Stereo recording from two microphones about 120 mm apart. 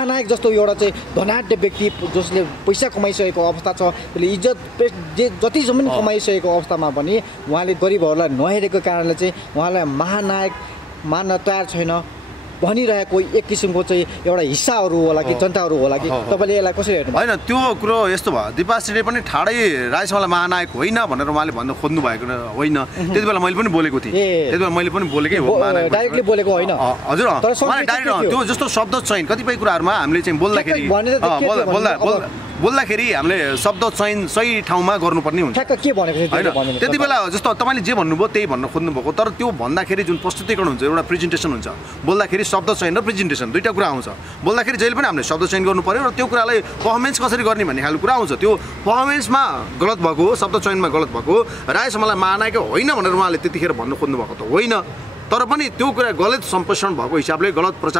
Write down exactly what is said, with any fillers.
नायक जस्तो एउटा चाहिँ धनाढ्य व्यक्ति जसले पैसा कमाइसकेको अवस्था छ, त्यसले इज्जत जे जतिसम्म कमाइसकेको अवस्थामा पनि उहाँले गरिबहरूलाई नहेरेको कारणले चाहिँ उहाँलाई महानायक मान्न तयार छैन भनिरहेको एक किसिमको चाहिँ एउटा हिस्साहरू होला कि जनताहरू होला कि तपाईँले यसलाई कसरी हेर्नु? होइन, त्यो कुरो यस्तो भयो, दिपाश्रीले पनि ठाडै रायशर्मालाई महानायक होइन भनेर उहाँले भन्न खोज्नु भएको होइन। त्यति बेला मैले पनि बोलेको थिएँ, त्यति बेला मैले पनि बोलेकै हो, डाइरेक्टली बोलेको होइन हजुर। उहाँले डाइरेक्ट त्यो जस्तो शब्द चयन कतिपय कुराहरूमा हामीले चाहिँ बोल्दाखेरि बोल्दा बोल्दाखेरि हामीले शब्द चयन सही ठाउँमा गर्नुपर्ने हुन्छ। ठ्याक्क के भनेको होइन, त्यति बेला जस्तो तपाईँले जे भन्नुभयो त्यही भन्न खोज्नुभएको, तर त्यो भन्दाखेरि जुन प्रस्तुतिकरण हुन्छ, एउटा प्रेजेन्टेसन हुन्छ, बोल्दाखेरि शब्द चयन र प्रेजेन्टेसन दुईवटा कुरा आउँछ। बोल्दाखेरि जहिले पनि हामीले शब्द चयन गर्नु पर्यो र त्यो कुरालाई पर्फर्मेन्स कसरी गर्ने भन्ने खालको कुरा आउँछ। त्यो पर्फर्मेन्समा गलत भएको हो, शब्द चयनमा गलत भएको हो। रायशर्मालाई महानायक होइन भनेर उहाँले त्यतिखेर भन्नु खोज्नु भएको त होइन, तर पनि त्यो कुरा गलत सम्प्रेषण भएको हिसाबले गलत प्रचार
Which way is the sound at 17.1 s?
Centre (ahead or behind).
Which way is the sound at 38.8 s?
Centre (ahead or behind).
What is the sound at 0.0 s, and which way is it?
Speech, 40° left (ahead or behind).